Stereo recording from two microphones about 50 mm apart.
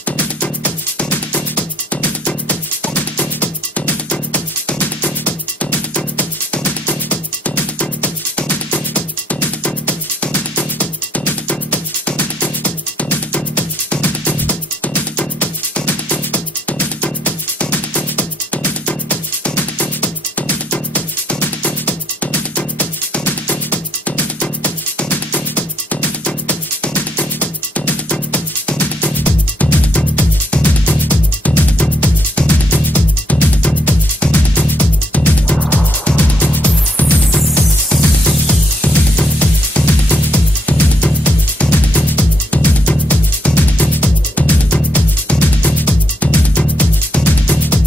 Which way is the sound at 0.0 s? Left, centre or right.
Left.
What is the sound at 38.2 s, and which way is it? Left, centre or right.
Music, centre.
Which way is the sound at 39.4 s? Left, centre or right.
Left.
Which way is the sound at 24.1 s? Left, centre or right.
Left.